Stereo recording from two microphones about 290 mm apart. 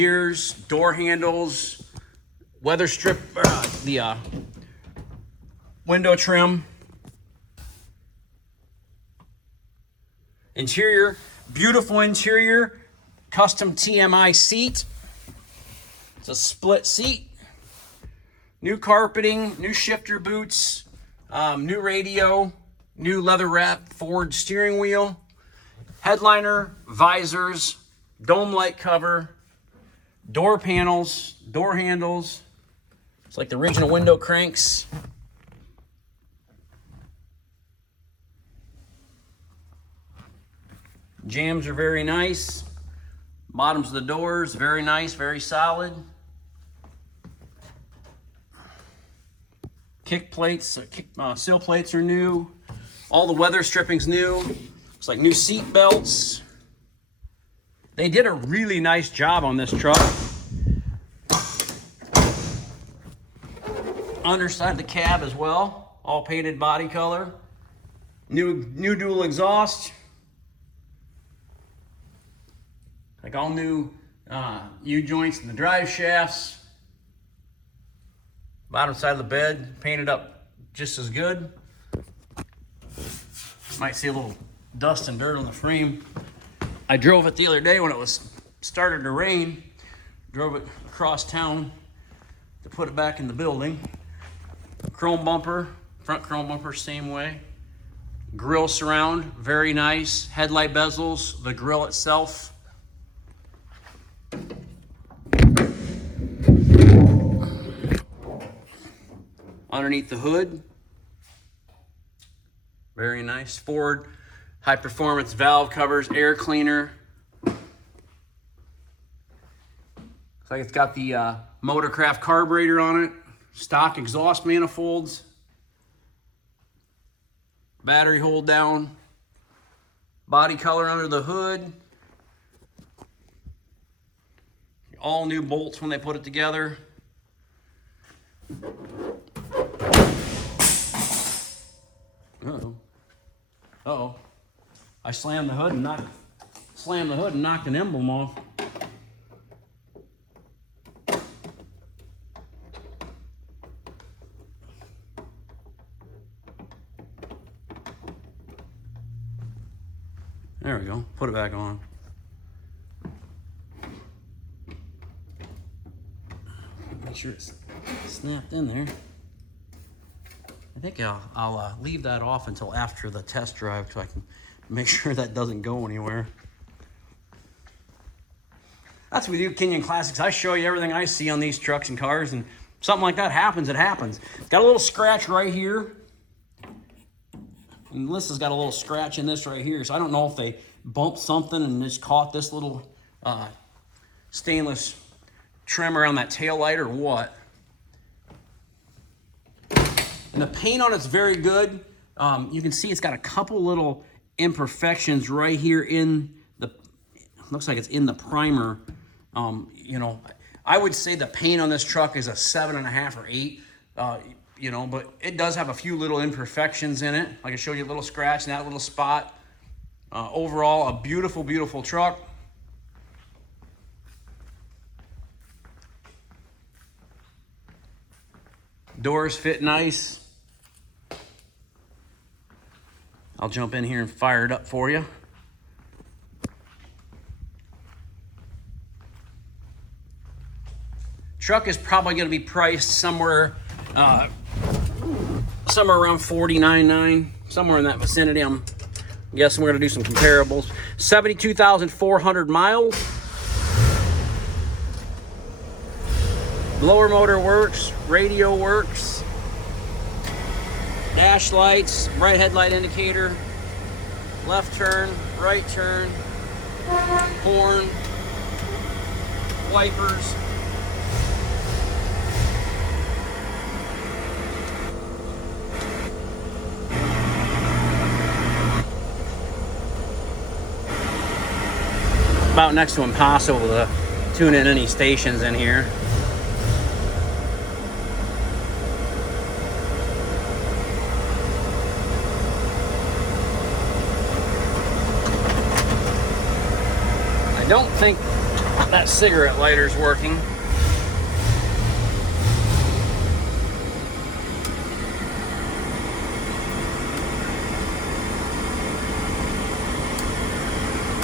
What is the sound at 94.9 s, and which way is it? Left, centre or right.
A man's voice, centre.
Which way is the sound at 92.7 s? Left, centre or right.
Centre.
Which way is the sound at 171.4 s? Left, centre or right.
Centre.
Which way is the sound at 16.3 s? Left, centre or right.
Left.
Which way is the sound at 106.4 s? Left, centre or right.
Centre.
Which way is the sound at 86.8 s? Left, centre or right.
Left.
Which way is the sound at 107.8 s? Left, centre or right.
Centre.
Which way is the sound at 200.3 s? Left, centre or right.
Centre.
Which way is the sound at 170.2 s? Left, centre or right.
Left.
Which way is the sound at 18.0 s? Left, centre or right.
Centre.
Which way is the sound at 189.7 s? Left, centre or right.
Centre.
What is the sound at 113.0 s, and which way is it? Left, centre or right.
Speech, centre.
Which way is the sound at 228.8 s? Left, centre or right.
Centre.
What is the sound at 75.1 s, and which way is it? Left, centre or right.
A man's voice, centre.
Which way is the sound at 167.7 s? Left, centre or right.
Left.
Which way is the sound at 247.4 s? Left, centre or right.
Centre.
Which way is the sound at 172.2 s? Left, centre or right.
Centre.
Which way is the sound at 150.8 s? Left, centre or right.
Left.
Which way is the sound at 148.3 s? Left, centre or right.
Left.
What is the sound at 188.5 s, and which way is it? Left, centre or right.
Speech, left.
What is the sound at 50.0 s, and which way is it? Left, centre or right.
Speech, centre.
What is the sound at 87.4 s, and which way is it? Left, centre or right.
Speech, centre.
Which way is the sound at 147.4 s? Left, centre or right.
Left.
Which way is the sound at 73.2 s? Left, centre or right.
Centre.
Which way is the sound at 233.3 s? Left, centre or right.
Centre.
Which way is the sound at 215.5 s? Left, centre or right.
Centre.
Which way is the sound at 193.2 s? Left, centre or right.
Centre.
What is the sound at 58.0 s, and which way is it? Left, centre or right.
Speech, centre.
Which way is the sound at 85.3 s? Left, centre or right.
Left.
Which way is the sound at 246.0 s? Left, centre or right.
Centre.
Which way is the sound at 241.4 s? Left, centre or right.
Centre.